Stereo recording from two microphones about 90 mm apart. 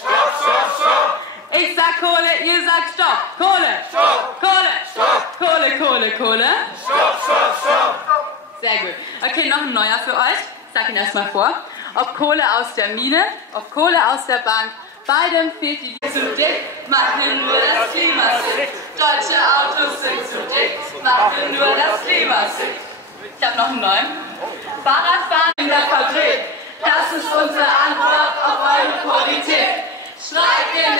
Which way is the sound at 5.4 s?
45° left (ahead or behind).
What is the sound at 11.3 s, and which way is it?
Speech, 30° right (ahead or behind).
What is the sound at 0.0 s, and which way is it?
Battle cry, 10° right (ahead or behind).